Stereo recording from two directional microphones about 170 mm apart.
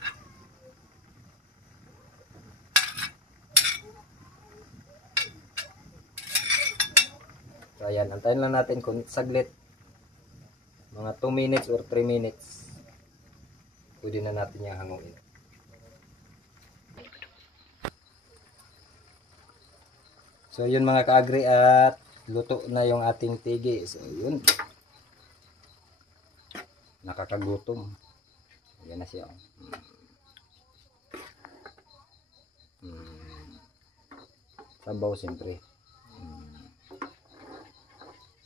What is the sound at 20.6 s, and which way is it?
Speech, 35° left (ahead or behind).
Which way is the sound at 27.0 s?
35° left (ahead or behind).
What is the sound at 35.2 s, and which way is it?
Speech, 25° left (ahead or behind).